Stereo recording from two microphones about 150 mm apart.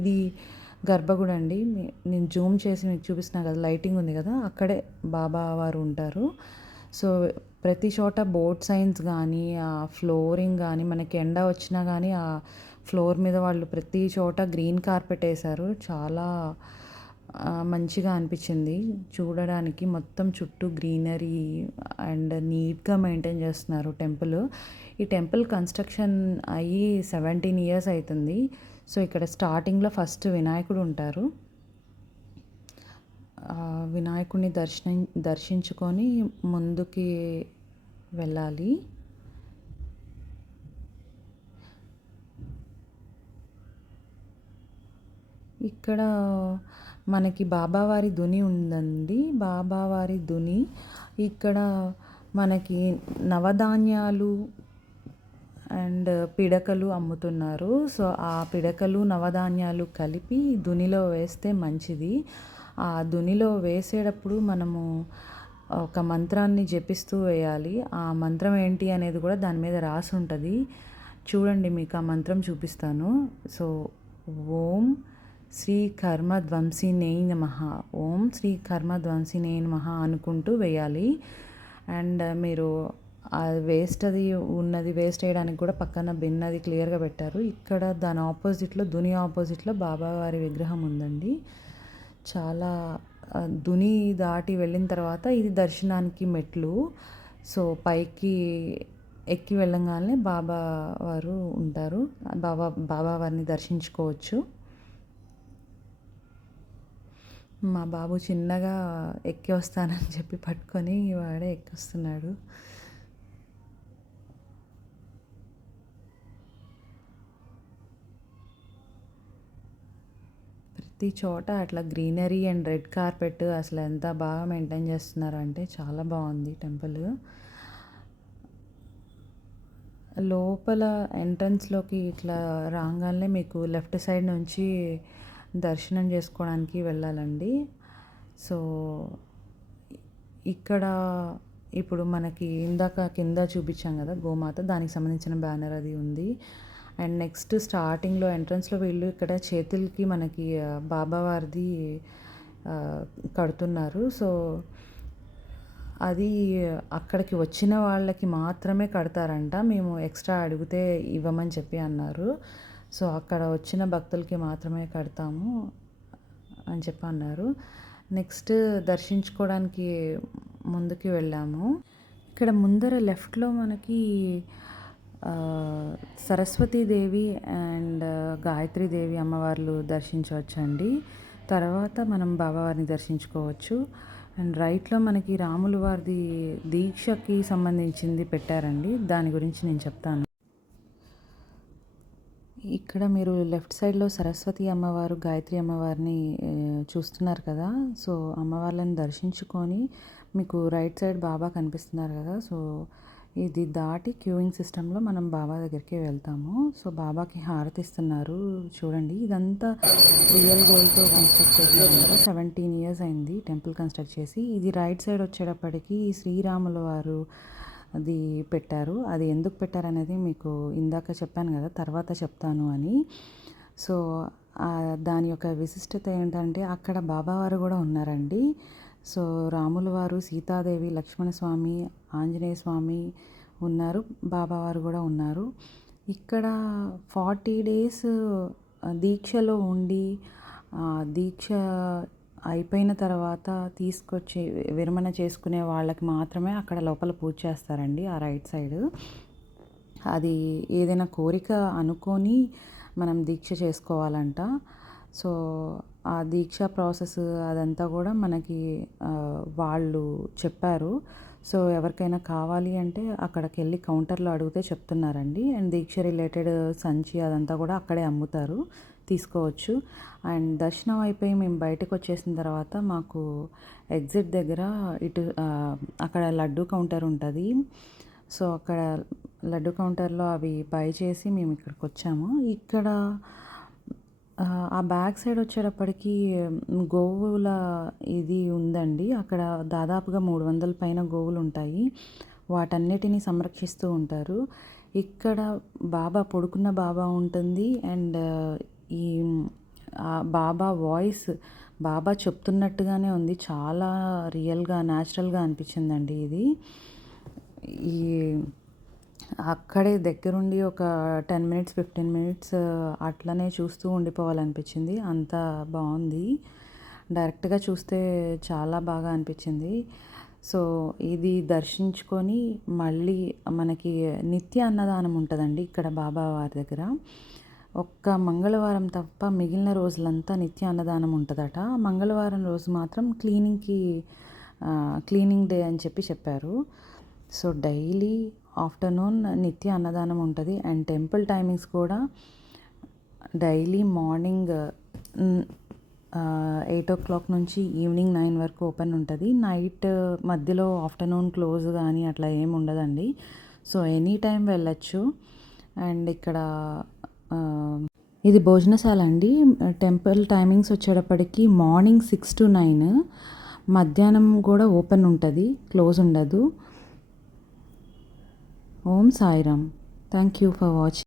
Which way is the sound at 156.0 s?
20° left (ahead or behind).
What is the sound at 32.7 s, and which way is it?
Speech, 25° left (ahead or behind).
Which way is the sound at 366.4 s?
20° left (ahead or behind).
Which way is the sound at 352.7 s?
15° left (ahead or behind).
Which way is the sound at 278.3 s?
15° left (ahead or behind).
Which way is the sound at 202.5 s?
Centre (ahead or behind).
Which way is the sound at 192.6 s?
25° left (ahead or behind).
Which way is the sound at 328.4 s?
15° left (ahead or behind).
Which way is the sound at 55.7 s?
15° left (ahead or behind).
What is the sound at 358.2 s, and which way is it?
A woman's voice, 30° left (ahead or behind).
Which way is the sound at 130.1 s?
20° left (ahead or behind).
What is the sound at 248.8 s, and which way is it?
Speech, 10° left (ahead or behind).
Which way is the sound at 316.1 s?
20° left (ahead or behind).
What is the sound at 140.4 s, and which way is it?
A woman's voice, 20° left (ahead or behind).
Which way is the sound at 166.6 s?
20° left (ahead or behind).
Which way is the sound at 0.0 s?
20° left (ahead or behind).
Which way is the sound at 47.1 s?
25° left (ahead or behind).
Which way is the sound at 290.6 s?
20° left (ahead or behind).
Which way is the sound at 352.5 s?
5° left (ahead or behind).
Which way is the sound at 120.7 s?
20° left (ahead or behind).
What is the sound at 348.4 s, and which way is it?
A woman's voice, 15° left (ahead or behind).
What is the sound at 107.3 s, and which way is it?
Speech, 15° left (ahead or behind).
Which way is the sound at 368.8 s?
20° left (ahead or behind).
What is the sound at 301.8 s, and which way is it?
Speech, 15° left (ahead or behind).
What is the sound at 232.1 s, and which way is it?
Speech, 15° left (ahead or behind).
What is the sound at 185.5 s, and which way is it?
A woman's voice, 20° left (ahead or behind).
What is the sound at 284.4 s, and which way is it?
Speech, 15° left (ahead or behind).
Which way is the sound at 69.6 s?
20° left (ahead or behind).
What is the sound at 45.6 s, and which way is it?
Speech, 20° left (ahead or behind).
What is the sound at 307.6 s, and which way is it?
A woman's voice, 25° left (ahead or behind).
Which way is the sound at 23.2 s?
20° left (ahead or behind).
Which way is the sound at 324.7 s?
15° left (ahead or behind).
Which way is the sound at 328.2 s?
5° left (ahead or behind).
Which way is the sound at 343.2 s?
15° left (ahead or behind).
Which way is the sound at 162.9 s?
25° left (ahead or behind).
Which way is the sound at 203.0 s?
20° left (ahead or behind).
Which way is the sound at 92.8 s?
25° left (ahead or behind).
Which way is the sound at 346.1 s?
15° left (ahead or behind).